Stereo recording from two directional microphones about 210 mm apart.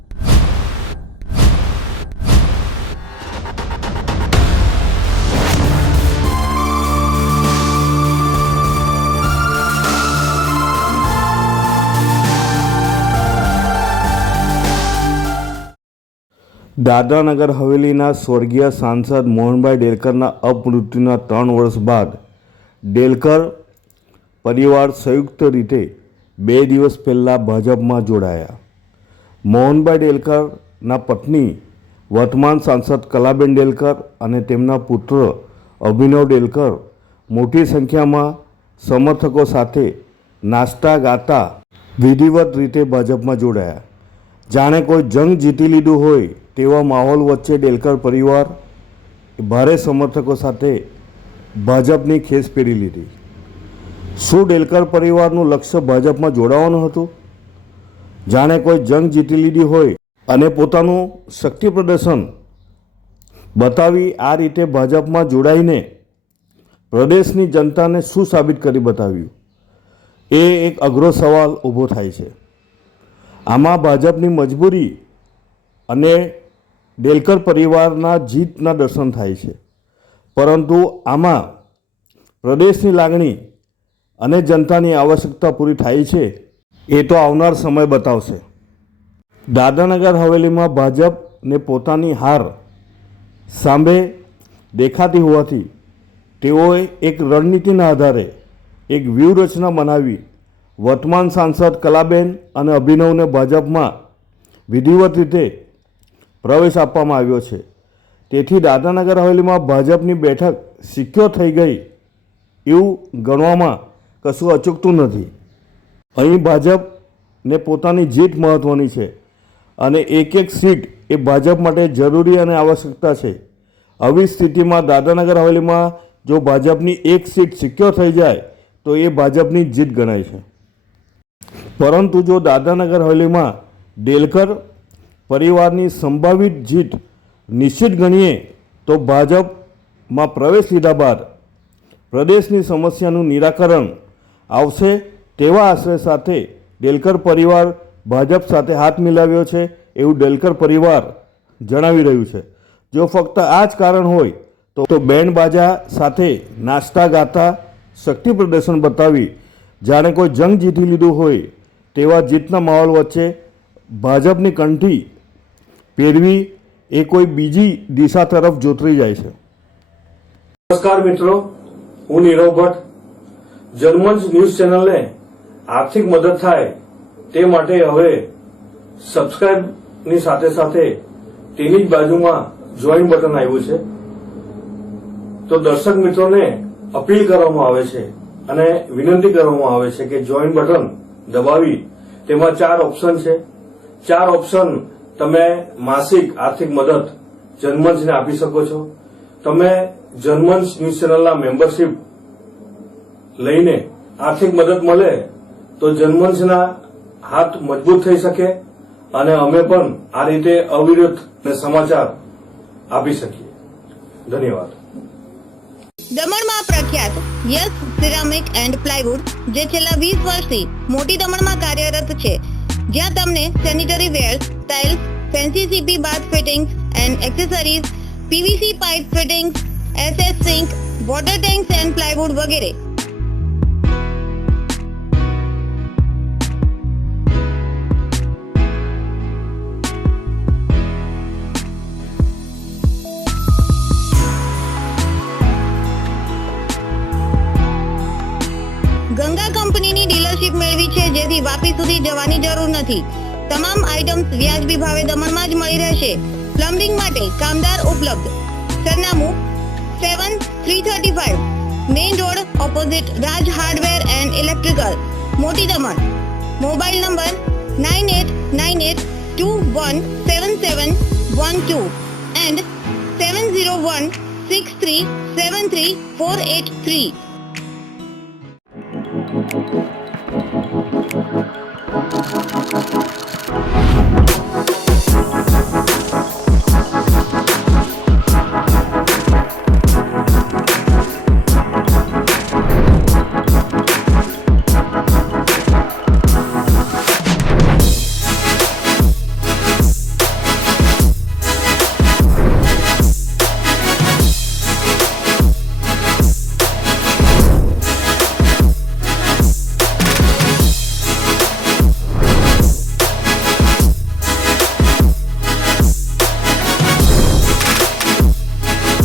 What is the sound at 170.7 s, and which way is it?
A man's voice, centre (ahead or behind).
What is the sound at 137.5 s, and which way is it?
A man's voice, 20° left (ahead or behind).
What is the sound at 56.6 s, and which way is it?
Speech, 10° left (ahead or behind).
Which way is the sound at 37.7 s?
20° left (ahead or behind).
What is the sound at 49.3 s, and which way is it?
A man's voice, 20° left (ahead or behind).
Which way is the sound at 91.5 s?
20° left (ahead or behind).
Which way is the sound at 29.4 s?
5° left (ahead or behind).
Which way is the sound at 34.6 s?
5° left (ahead or behind).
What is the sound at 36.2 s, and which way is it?
A man's voice, 20° left (ahead or behind).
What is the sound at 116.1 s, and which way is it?
A man's voice, 25° left (ahead or behind).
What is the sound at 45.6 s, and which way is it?
A man's voice, 20° left (ahead or behind).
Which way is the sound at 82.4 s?
20° left (ahead or behind).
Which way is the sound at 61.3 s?
20° left (ahead or behind).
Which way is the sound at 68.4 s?
20° left (ahead or behind).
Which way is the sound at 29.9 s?
20° left (ahead or behind).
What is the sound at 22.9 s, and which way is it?
A man's voice, 15° left (ahead or behind).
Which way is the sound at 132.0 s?
15° left (ahead or behind).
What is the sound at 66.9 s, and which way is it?
A man's voice, 20° left (ahead or behind).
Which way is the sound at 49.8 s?
5° left (ahead or behind).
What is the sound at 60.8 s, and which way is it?
Speech, 5° left (ahead or behind).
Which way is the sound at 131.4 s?
20° left (ahead or behind).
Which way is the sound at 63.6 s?
20° left (ahead or behind).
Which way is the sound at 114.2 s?
15° left (ahead or behind).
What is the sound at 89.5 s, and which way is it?
Speech, 25° left (ahead or behind).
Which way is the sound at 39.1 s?
20° left (ahead or behind).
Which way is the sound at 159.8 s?
20° left (ahead or behind).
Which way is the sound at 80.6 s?
20° left (ahead or behind).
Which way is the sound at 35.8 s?
10° left (ahead or behind).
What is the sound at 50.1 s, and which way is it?
A man's voice, 20° left (ahead or behind).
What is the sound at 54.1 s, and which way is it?
A man's voice, 20° left (ahead or behind).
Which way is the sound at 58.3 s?
25° left (ahead or behind).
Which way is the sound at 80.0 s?
20° left (ahead or behind).